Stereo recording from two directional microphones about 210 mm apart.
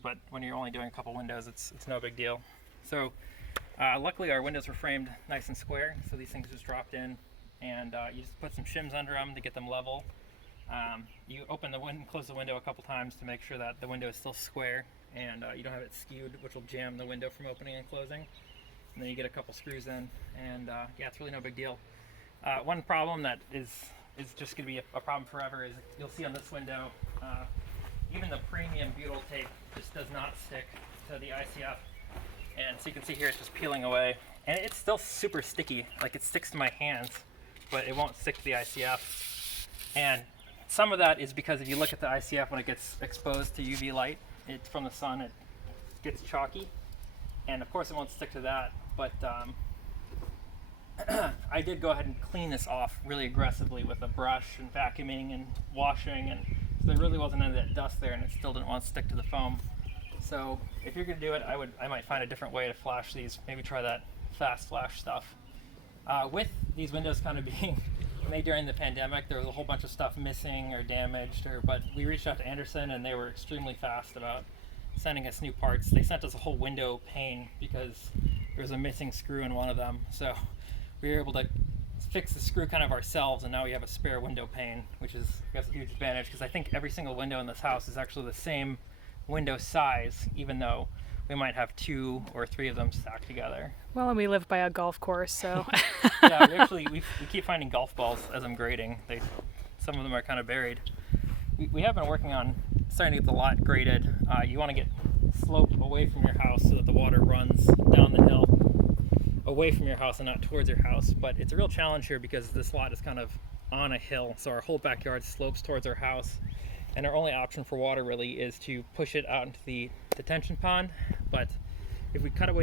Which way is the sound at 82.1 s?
25° left (ahead or behind).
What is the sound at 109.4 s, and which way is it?
Speech, 35° left (ahead or behind).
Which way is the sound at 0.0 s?
5° left (ahead or behind).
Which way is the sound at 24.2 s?
5° left (ahead or behind).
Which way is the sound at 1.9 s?
25° left (ahead or behind).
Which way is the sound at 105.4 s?
20° left (ahead or behind).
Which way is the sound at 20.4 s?
50° left (ahead or behind).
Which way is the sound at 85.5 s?
10° left (ahead or behind).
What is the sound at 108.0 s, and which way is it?
Speech, 25° left (ahead or behind).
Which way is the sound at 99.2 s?
10° left (ahead or behind).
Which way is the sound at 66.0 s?
15° left (ahead or behind).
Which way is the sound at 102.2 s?
15° right (ahead or behind).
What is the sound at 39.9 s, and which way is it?
Speech, 25° right (ahead or behind).